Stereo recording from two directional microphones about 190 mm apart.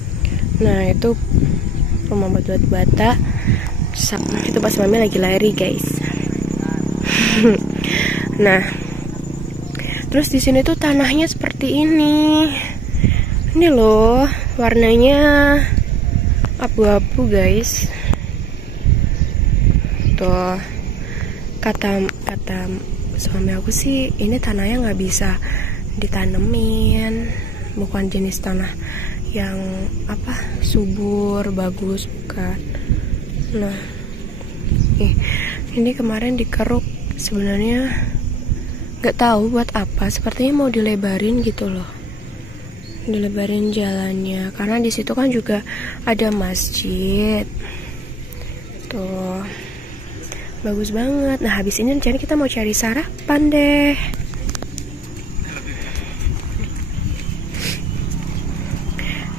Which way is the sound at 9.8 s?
10° left (ahead or behind).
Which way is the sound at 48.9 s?
10° left (ahead or behind).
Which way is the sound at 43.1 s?
30° left (ahead or behind).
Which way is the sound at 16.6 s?
5° left (ahead or behind).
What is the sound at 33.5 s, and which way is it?
Mantra, 20° left (ahead or behind).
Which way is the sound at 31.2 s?
20° left (ahead or behind).